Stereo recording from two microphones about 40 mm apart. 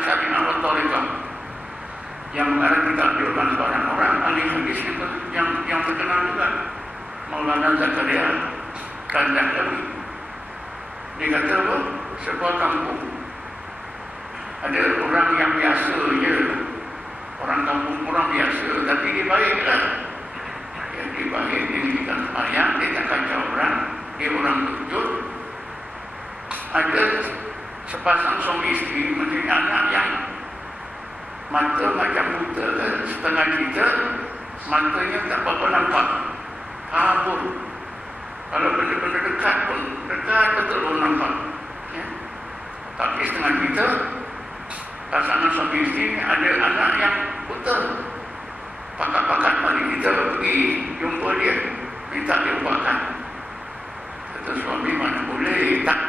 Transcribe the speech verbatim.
Sakinah wa thariqah yang mengarang ditampilkan seorang orang ahli hadis yang yang, yang terkenal juga, Maulana Zakaria Kandahlawi. Dia kata apa? Sebuah kampung ada orang yang biasa je, orang kampung orang biasa, tapi dia baiklah. Ya, dia baik, dia berikan sembahyang, dia tak kacau orang, dia orang jujur. Ada sepasang suami isteri mempunyai anak yang mata macam buta, setengah kita, matanya tak apa-apa nampak, kabur. Kalau benda-benda dekat pun, dekat betul pun nampak. Ya. Tapi setengah kita, pasangan suami isteri ada anak yang buta. Pakat-pakat mari kita pergi jumpa dia, minta dia ubahkan. Kata suami, mana boleh, tak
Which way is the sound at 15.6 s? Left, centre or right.
Right.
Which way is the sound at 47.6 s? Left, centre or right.
Right.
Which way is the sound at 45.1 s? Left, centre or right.
Right.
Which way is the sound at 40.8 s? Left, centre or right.
Right.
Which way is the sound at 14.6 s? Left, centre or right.
Right.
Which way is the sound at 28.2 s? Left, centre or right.
Right.